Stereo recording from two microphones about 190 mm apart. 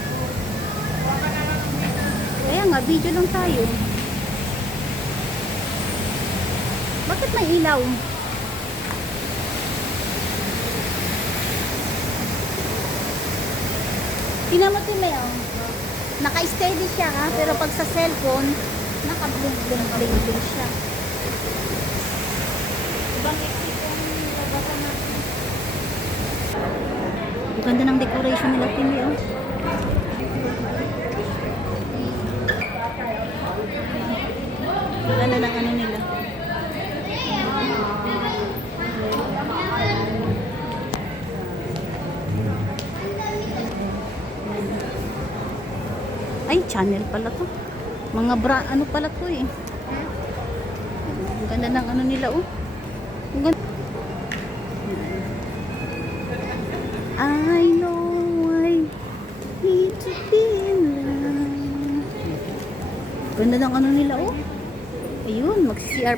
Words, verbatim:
Kaya nga, video lang tayo. Bakit may ilaw? Tingnan mo ito, Leo. Naka-steady siya, ha? Pero pag sa cellphone, naka-bling-bling-bling siya. Ibang exit yung labasan natin. Ang ganda ng decoration nila, Leo. Wala na ng ano nila. Ay, channel pala to. Mga bra, ano pala to eh. Ang ganda ng ano nila oh. Ang ganda. I know I need to be loved. Ganda ng ano nila oh. Ayun, mag-C R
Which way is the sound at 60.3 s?
20° left (ahead or behind).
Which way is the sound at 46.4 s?
10° left (ahead or behind).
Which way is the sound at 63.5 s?
15° left (ahead or behind).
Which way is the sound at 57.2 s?
10° left (ahead or behind).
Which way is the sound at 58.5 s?
10° left (ahead or behind).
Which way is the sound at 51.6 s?
Centre (ahead or behind).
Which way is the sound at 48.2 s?
5° left (ahead or behind).